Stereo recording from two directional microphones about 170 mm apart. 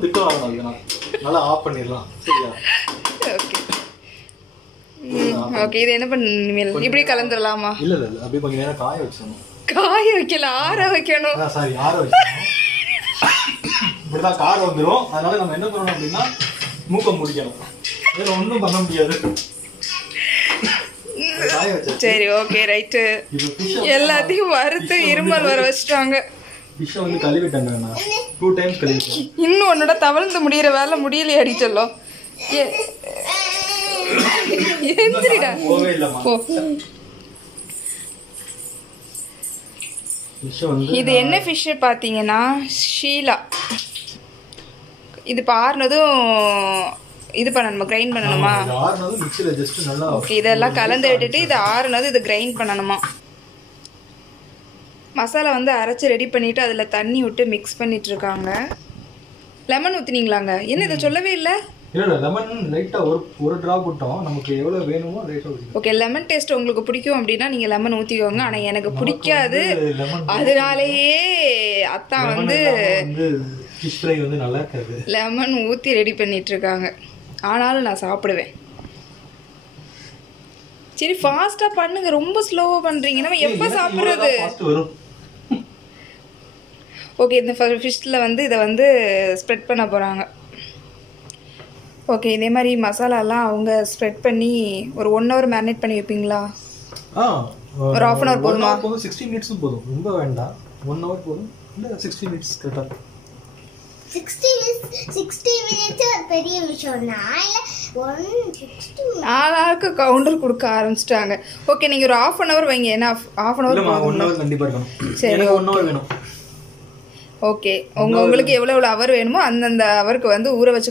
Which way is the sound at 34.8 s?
15° right (ahead or behind).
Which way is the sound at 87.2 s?
50° left (ahead or behind).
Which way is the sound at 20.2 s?
5° right (ahead or behind).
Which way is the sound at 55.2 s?
20° left (ahead or behind).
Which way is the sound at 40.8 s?
10° right (ahead or behind).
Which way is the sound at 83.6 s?
5° right (ahead or behind).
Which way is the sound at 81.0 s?
45° left (ahead or behind).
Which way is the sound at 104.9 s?
70° left (ahead or behind).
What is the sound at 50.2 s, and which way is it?
A woman's voice, centre (ahead or behind).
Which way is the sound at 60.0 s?
10° right (ahead or behind).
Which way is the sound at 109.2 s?
Centre (ahead or behind).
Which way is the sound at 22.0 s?
5° right (ahead or behind).